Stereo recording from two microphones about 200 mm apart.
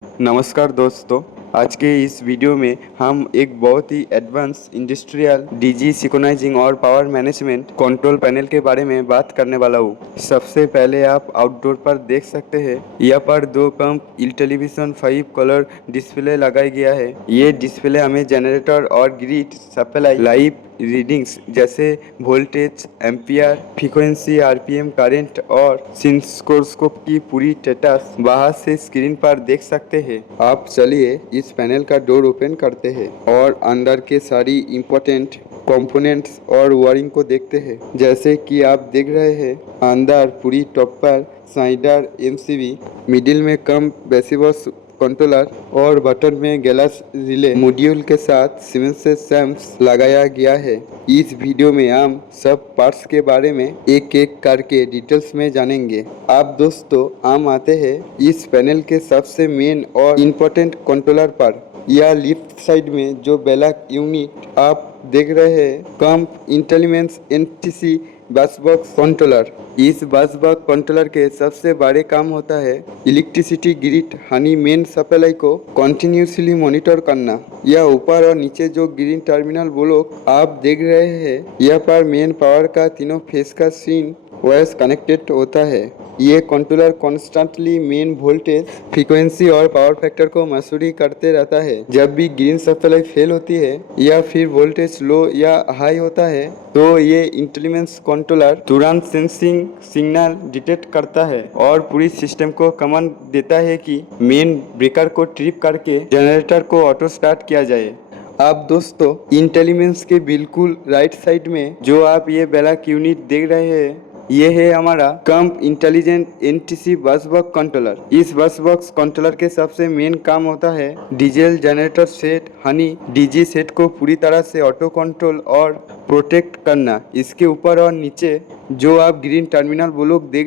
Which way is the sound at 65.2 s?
45° left (ahead or behind).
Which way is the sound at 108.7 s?
50° left (ahead or behind).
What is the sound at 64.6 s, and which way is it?
A man's voice, 50° left (ahead or behind).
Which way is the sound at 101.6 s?
55° left (ahead or behind).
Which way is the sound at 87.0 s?
45° left (ahead or behind).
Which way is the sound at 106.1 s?
50° left (ahead or behind).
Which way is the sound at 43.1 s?
55° left (ahead or behind).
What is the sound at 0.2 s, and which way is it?
Speech, 45° left (ahead or behind).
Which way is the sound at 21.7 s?
50° left (ahead or behind).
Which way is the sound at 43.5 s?
55° left (ahead or behind).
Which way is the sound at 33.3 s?
55° left (ahead or behind).